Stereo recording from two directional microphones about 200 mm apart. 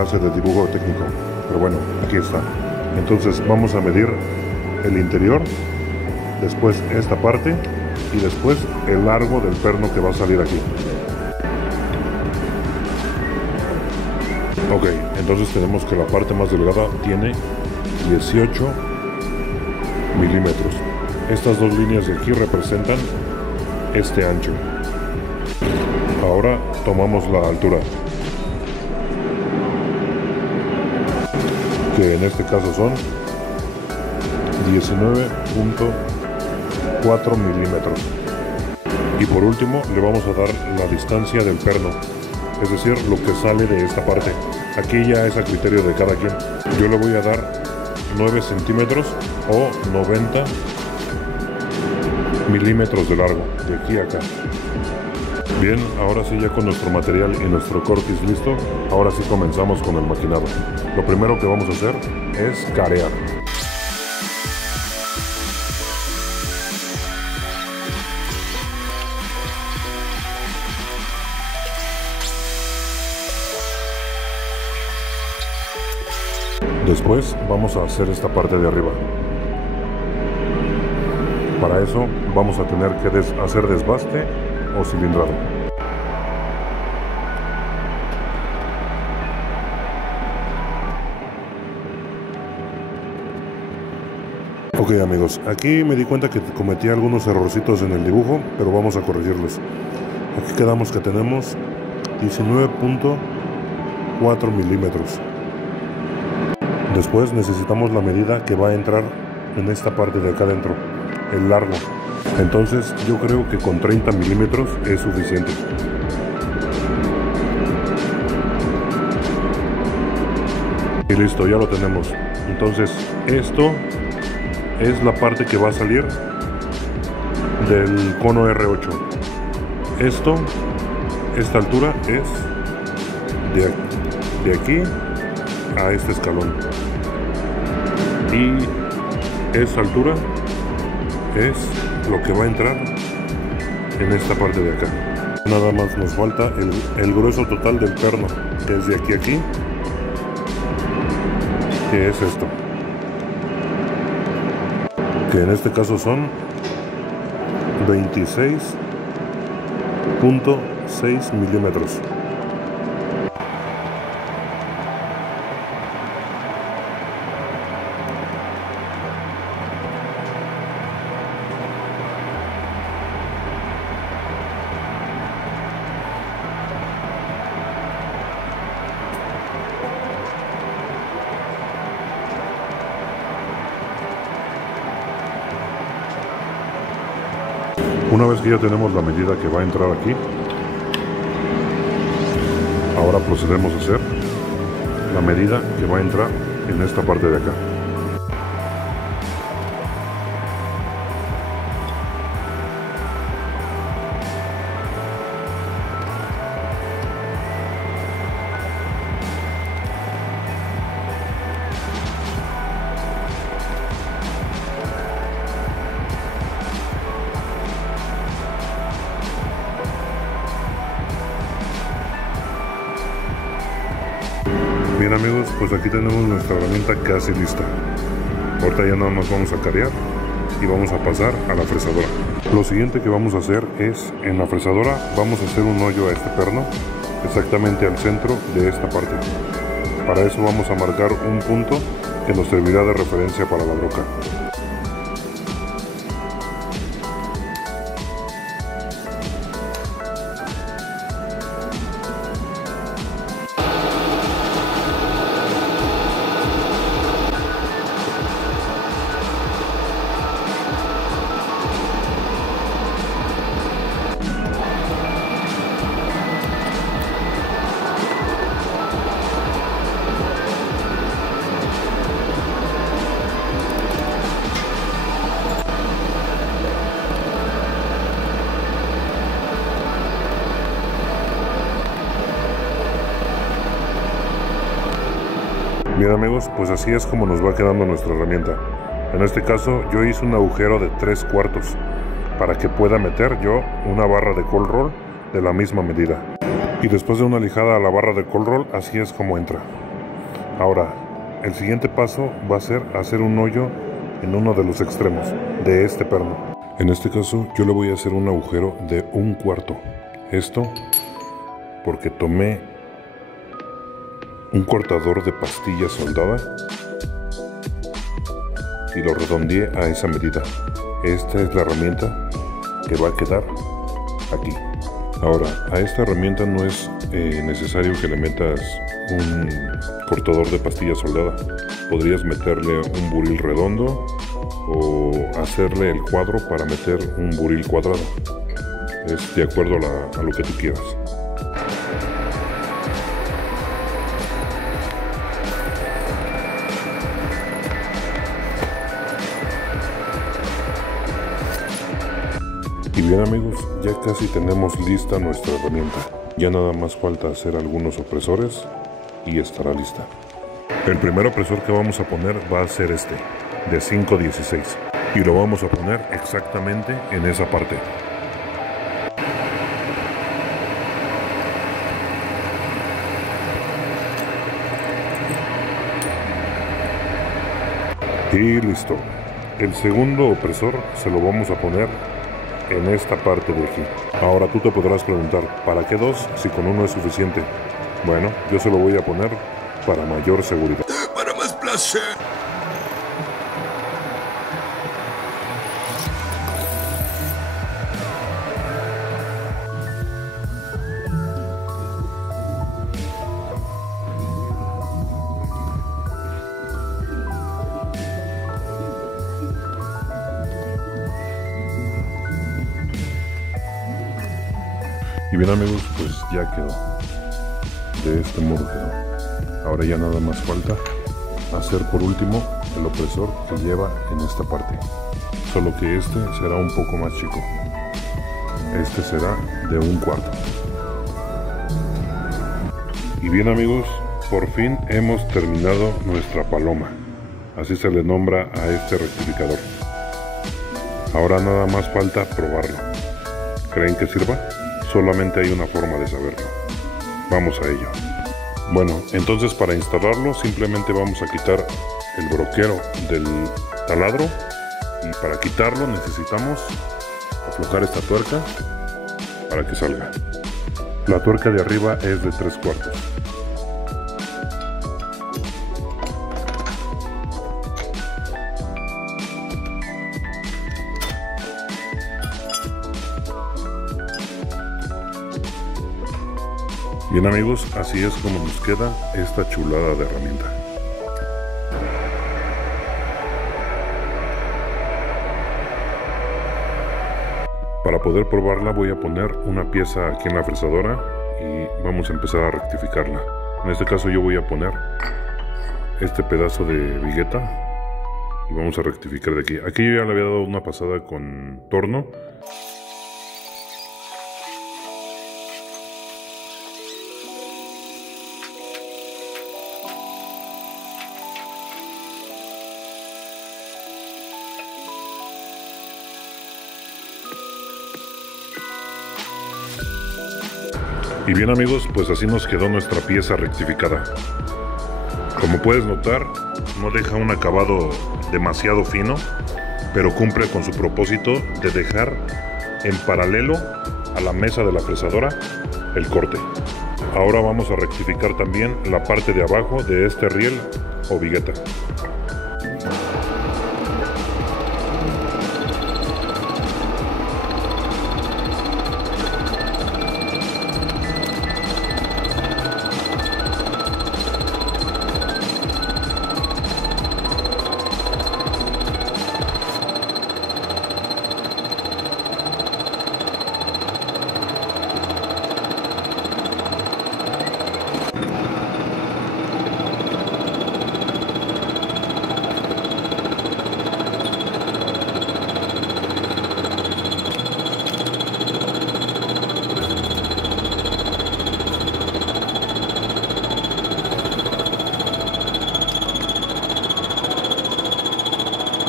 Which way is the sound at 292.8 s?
10° left (ahead or behind).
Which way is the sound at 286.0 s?
15° left (ahead or behind).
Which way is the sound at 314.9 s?
10° left (ahead or behind).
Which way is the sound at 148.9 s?
25° left (ahead or behind).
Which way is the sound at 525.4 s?
Centre (ahead or behind).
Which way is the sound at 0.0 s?
20° left (ahead or behind).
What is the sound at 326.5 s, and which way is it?
Speech, centre (ahead or behind).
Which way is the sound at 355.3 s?
Centre (ahead or behind).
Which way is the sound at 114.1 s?
Centre (ahead or behind).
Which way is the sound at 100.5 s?
20° left (ahead or behind).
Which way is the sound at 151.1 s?
Centre (ahead or behind).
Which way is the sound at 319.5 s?
15° left (ahead or behind).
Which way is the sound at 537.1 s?
20° left (ahead or behind).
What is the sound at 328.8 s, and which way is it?
Music, centre (ahead or behind).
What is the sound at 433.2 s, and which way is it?
Speech, 5° left (ahead or behind).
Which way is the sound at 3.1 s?
5° left (ahead or behind).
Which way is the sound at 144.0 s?
Centre (ahead or behind).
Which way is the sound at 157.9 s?
25° left (ahead or behind).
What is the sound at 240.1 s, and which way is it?
Speech, centre (ahead or behind).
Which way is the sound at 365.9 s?
25° left (ahead or behind).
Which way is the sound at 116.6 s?
Centre (ahead or behind).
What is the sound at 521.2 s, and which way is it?
Speech, 15° left (ahead or behind).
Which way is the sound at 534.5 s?
5° left (ahead or behind).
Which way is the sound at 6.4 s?
10° left (ahead or behind).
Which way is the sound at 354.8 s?
20° left (ahead or behind).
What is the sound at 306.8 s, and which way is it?
Speech, 15° left (ahead or behind).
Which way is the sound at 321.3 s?
15° left (ahead or behind).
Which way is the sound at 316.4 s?
Centre (ahead or behind).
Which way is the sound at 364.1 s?
20° left (ahead or behind).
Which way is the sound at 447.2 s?
Centre (ahead or behind).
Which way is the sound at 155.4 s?
20° left (ahead or behind).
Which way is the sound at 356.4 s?
20° left (ahead or behind).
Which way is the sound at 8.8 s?
15° left (ahead or behind).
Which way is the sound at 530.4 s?
Centre (ahead or behind).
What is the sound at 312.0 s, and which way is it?
Speech, 10° left (ahead or behind).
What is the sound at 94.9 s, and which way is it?
Speech, 20° left (ahead or behind).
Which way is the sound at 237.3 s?
Centre (ahead or behind).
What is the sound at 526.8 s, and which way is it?
Speech, 5° left (ahead or behind).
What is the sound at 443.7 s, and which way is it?
Speech, 5° left (ahead or behind).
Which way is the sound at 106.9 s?
25° left (ahead or behind).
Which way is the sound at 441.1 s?
5° left (ahead or behind).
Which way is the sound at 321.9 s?
Centre (ahead or behind).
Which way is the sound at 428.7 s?
15° left (ahead or behind).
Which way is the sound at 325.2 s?
15° left (ahead or behind).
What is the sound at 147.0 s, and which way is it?
Speech, 25° left (ahead or behind).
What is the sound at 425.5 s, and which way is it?
Speech, 30° left (ahead or behind).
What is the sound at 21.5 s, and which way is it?
Speech, 30° left (ahead or behind).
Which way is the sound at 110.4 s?
20° left (ahead or behind).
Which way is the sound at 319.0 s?
Centre (ahead or behind).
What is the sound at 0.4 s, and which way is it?
Speech, centre (ahead or behind).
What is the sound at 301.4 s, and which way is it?
Speech, 15° left (ahead or behind).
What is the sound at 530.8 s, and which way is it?
Speech, 15° left (ahead or behind).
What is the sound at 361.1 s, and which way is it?
Speech, 25° left (ahead or behind).